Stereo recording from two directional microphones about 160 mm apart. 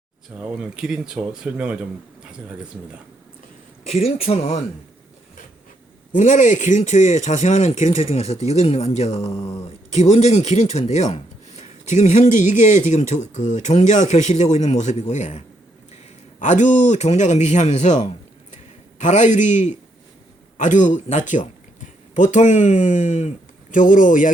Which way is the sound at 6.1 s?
50° left (ahead or behind).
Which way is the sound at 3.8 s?
40° left (ahead or behind).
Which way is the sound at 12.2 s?
50° left (ahead or behind).